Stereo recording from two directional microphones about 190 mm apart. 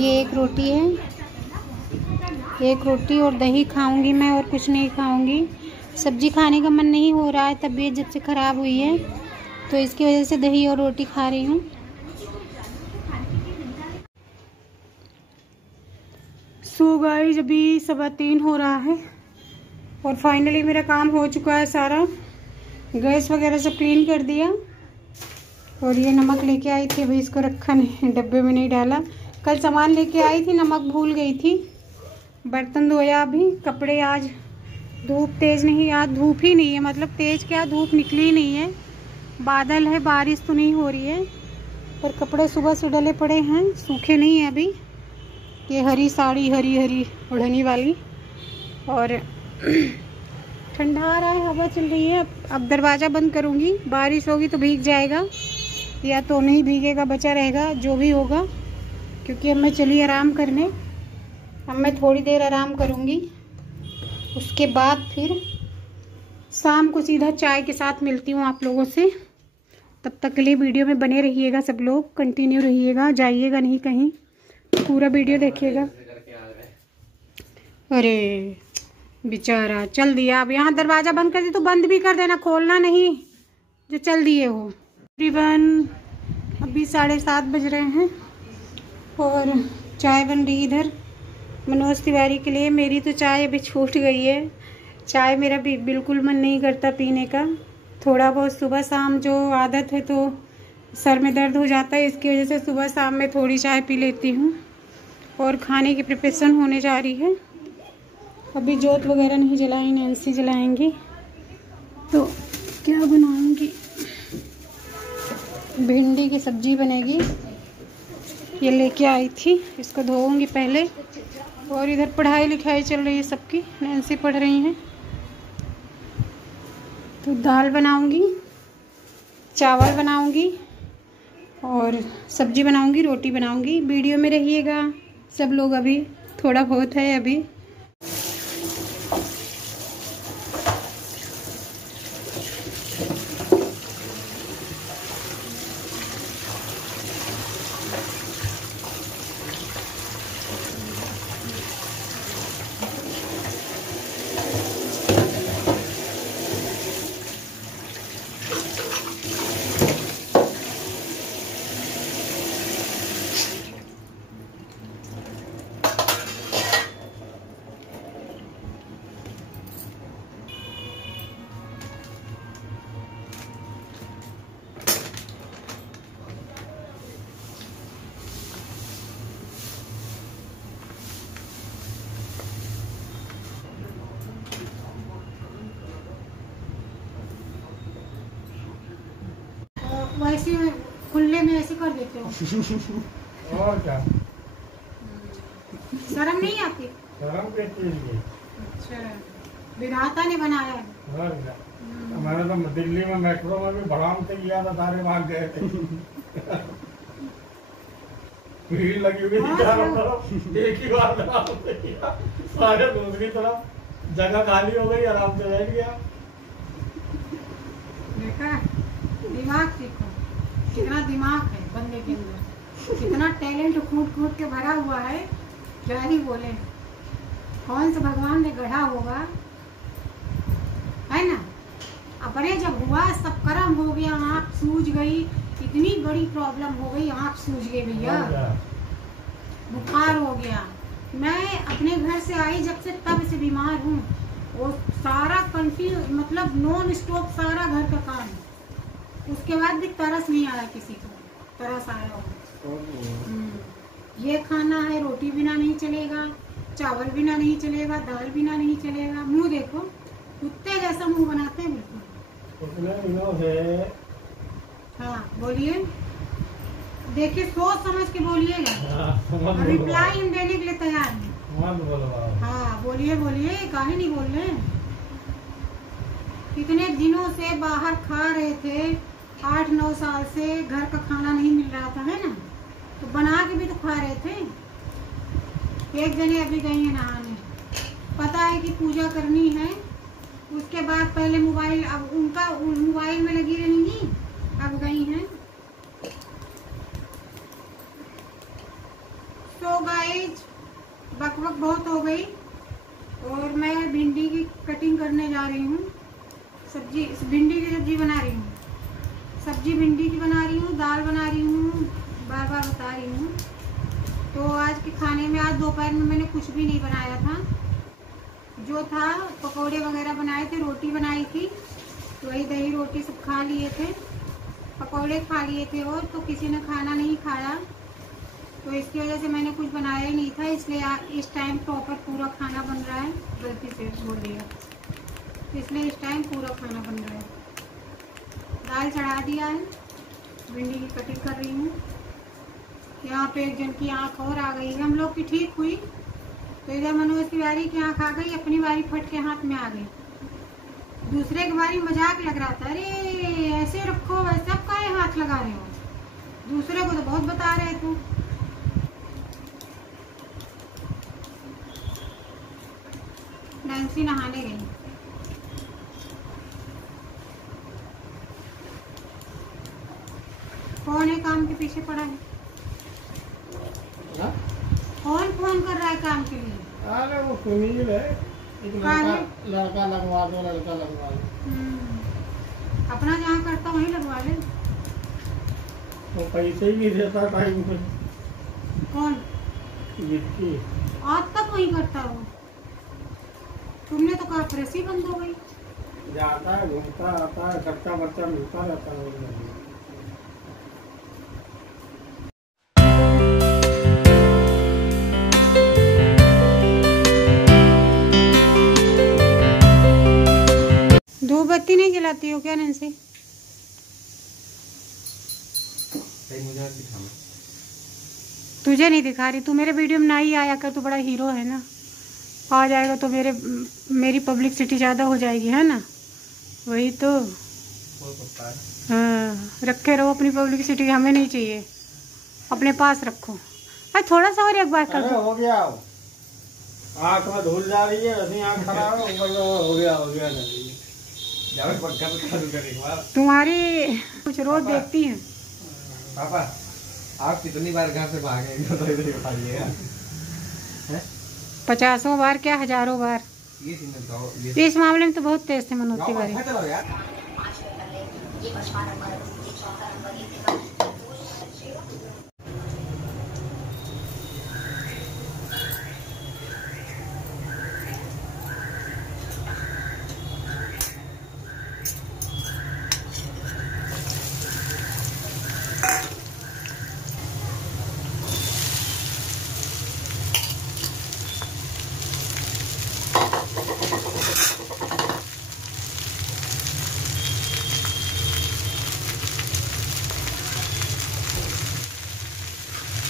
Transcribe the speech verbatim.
ये एक रोटी है, एक रोटी और दही खाऊंगी मैं और कुछ नहीं खाऊंगी। सब्जी खाने का मन नहीं हो रहा है, तबीयत जब से ख़राब हुई है तो इसकी वजह से दही और रोटी खा रही हूँ। सो गाइस अभी सवा तीन हो रहा है और फाइनली मेरा काम हो चुका है सारा। गैस वगैरह सब क्लीन कर दिया और ये नमक लेके आई थी, अभी इसको रखा नहीं, डब्बे में नहीं डाला। कल सामान लेके आई थी, नमक भूल गई थी। बर्तन धोया, अभी कपड़े, आज धूप तेज़ नहीं, आज धूप ही नहीं है, मतलब तेज़ क्या धूप निकली नहीं है, बादल है, बारिश तो नहीं हो रही है। पर कपड़े सुबह से डले पड़े हैं, सूखे नहीं हैं अभी। ये हरी साड़ी, हरी हरी ओढ़नी वाली, और ठंडा आ रहा है, हवा चल रही है। अब दरवाज़ा बंद करूँगी, बारिश होगी तो भीग जाएगा या तो नहीं भीगेगा, बचा रहेगा, जो भी होगा। क्योंकि अब मैं चली आराम करने, अब मैं थोड़ी देर आराम करूँगी, उसके बाद फिर शाम को सीधा चाय के साथ मिलती हूँ आप लोगों से। तब तक के लिए वीडियो में बने रहिएगा, सब लोग कंटिन्यू रहिएगा, जाइएगा नहीं कहीं, पूरा वीडियो देखिएगा। अरे बेचारा चल दिया। अब यहाँ दरवाज़ा बंद कर दी तो बंद भी कर देना, खोलना नहीं, जो चल दिए हो। तकरीबन अभी साढ़े सात बज रहे हैं और चाय बन रही इधर मनोज तिवारी के लिए। मेरी तो चाय अभी छूट गई है, चाय मेरा भी बिल्कुल मन नहीं करता पीने का। थोड़ा बहुत सुबह शाम जो आदत है, तो सर में दर्द हो जाता है, इसकी वजह से सुबह शाम में थोड़ी चाय पी लेती हूँ। और खाने की प्रिपरेशन होने जा रही है। अभी जोत वगैरह नहीं जलाई, नैंसी जलाएंगी। तो क्या बनाऊंगी, भिंडी की सब्जी बनेगी। ये लेके आई थी, इसको धोऊंगी पहले। और इधर पढ़ाई लिखाई चल रही है सबकी, नैंसी पढ़ रही हैं। तो दाल बनाऊंगी, चावल बनाऊंगी और सब्जी बनाऊंगी, रोटी बनाऊंगी। वीडियो में रहिएगा सब लोग, अभी थोड़ा बहुत है अभी। वैसे खुले में ऐसे कर देते हो और क्या, शर्म नहीं आती? शर्म कैसे है? अच्छा, विधाता ने बनाया है। और क्या, हमारे तो दिल्ली में मेट्रो में भी भड़ाम से किया था, सारे भाग गए थे। भीड़ लगी हुई थी चारों तरफ, एक ही बार आराम से किया, सारे दूसरी तरफ जगह खाली हो गई, आराम से बैठ गया। देखा, दिमाग सीखो, कितना दिमाग है बंदे के अंदर, कितना टैलेंट कूट कूट के भरा हुआ है। क्या ही बोले, कौन सा भगवान ने गढ़ा होगा, है ना। अपने जब हुआ सब कर्म हो गया, आँख सूज गई, इतनी बड़ी प्रॉब्लम हो गई, आँख सूज गई भैया, बुखार हो गया। मैं अपने घर से आई जब से तब से बीमार हूँ, और सारा कंटिन्यू मतलब नॉन स्टॉप सारा घर का काम, उसके बाद भी तरस नहीं आया किसी को। तरस आया हो। ये खाना है, रोटी बिना नहीं चलेगा, चावल बिना नहीं चलेगा, दाल बिना नहीं चलेगा। मुंह देखो, कुत्ते जैसा मुंह बनाते हैं बिल्कुल। है हाँ बोलिए, देखिए सोच समझ के बोलिएगा, रिप्लाई हम देने के लिए तैयार हैं। हाँ बोलिए बोलिए, काहे नहीं बोल रहे। कितने दिनों से बाहर खा रहे थे, आठ नौ साल से घर का खाना नहीं मिल रहा था, है ना, तो बना के भी तो खा रहे थे। एक जने अभी गई है नहाने, पता है कि पूजा करनी है, उसके बाद पहले मोबाइल, अब उनका मोबाइल में लगी रहेंगी, अब गई हैं। तो गाइज बकबक बहुत हो गई और मैं भिंडी की कटिंग करने जा रही हूँ। सब्जी, भिंडी की सब्जी बना रही हूँ, सब्जी भिंडी की बना रही हूँ, दाल बना रही हूँ, बार बार बता रही हूँ। तो आज के खाने में, आज दोपहर में मैंने कुछ भी नहीं बनाया था, जो था पकोड़े वगैरह बनाए थे, रोटी बनाई थी, तो वही दही रोटी सब खा लिए थे, पकोड़े खा लिए थे, और तो किसी ने खाना नहीं खाया, तो इसकी वजह से मैंने कुछ बनाया ही नहीं था, इसलिए इस टाइम प्रॉपर पूरा खाना बन रहा है। गलती से बोल दिया, इसलिए इस टाइम पूरा खाना बन रहा है। दाल चढ़ा दिया है, भिंडी की कटिंग कर रही हूँ। यहाँ पे एक जन की आँख और आ गई है, हम लोग की ठीक हुई, तो इधर मनोज की बारी की आँख आ गई, अपनी बारी फट के हाथ में आ गई। दूसरे की बारी मजाक लग रहा था, अरे ऐसे रखो, वैसे अब काहे हाथ लगा रहे हो, दूसरे को तो बहुत बता रहे थे। नैन्सी नहाने गई। कौन है काम के पीछे पड़ा है? कौन फोन कर रहा है काम के लिए? अरे वो सुनील है, एक लड़का, लड़का लगवा दो, लड़का लगवा दो। अपना जहाँ करता वहीं लगवा ले, वो पैसे ही नहीं देता टाइम पर। कौन? जिसकी आज तक वही करता हो, तुमने तो कहा प्रेस ही बंद हो गई। जाता है, घूमता आता है, खर्चा बर्चा मिलता रहता है। बत्ती नहीं जलाती हो क्या नैन्सी? मुझे दिखाना। तुझे नहीं दिखा रही, तू मेरे वीडियो में ना ही आया कर, तू बड़ा हीरो है ना, आ जाएगा तो मेरे मेरी पब्लिसिटी ज़्यादा हो जाएगी, है ना, वही तो। हाँ रखे रहो अपनी पब्लिसिटी, हमें नहीं चाहिए, अपने पास रखो। अरे थोड़ा सा और एक बार कर दो। हो गया, आँख में धूल जा रही है, वैसे आँख खराब हो गया, हो गया नहीं। तुम्हारी कुछ रोज देखती है पापा, आप कितनी बार घर से भागेंगे तो इधर उठा लिएगा? पचासों बार क्या, हजारों बार। ये इस मामले में तो बहुत तेज थे मनोज तिवारी।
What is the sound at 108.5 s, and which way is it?
A woman's voice, 30° left (ahead or behind).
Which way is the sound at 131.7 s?
15° left (ahead or behind).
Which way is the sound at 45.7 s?
Centre (ahead or behind).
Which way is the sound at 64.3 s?
Centre (ahead or behind).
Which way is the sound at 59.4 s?
25° left (ahead or behind).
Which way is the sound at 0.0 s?
Centre (ahead or behind).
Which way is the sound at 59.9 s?
10° left (ahead or behind).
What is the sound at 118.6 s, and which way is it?
A woman's voice, 5° left (ahead or behind).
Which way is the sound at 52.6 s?
5° left (ahead or behind).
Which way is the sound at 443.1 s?
10° left (ahead or behind).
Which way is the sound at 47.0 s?
Centre (ahead or behind).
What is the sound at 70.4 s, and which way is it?
Speech, 5° left (ahead or behind).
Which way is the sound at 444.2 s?
5° right (ahead or behind).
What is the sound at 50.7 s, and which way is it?
A woman's voice, 20° left (ahead or behind).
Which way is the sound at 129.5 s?
10° left (ahead or behind).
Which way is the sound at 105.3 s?
5° left (ahead or behind).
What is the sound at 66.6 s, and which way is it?
A woman's voice, 15° left (ahead or behind).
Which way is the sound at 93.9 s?
10° left (ahead or behind).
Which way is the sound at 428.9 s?
5° left (ahead or behind).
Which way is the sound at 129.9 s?
10° left (ahead or behind).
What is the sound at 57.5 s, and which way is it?
Speech, 10° right (ahead or behind).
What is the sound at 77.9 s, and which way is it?
A woman's voice, centre (ahead or behind).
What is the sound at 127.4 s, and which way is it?
A woman's voice, 15° left (ahead or behind).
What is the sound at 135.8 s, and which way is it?
A woman's voice, 10° left (ahead or behind).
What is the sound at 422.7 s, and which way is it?
Speech, 5° left (ahead or behind).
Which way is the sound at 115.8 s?
25° left (ahead or behind).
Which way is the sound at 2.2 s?
5° left (ahead or behind).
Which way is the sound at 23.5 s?
Centre (ahead or behind).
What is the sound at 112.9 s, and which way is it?
A woman's voice, 15° left (ahead or behind).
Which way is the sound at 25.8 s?
15° left (ahead or behind).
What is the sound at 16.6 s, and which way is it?
A child's voice, 10° left (ahead or behind).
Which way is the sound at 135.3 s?
20° left (ahead or behind).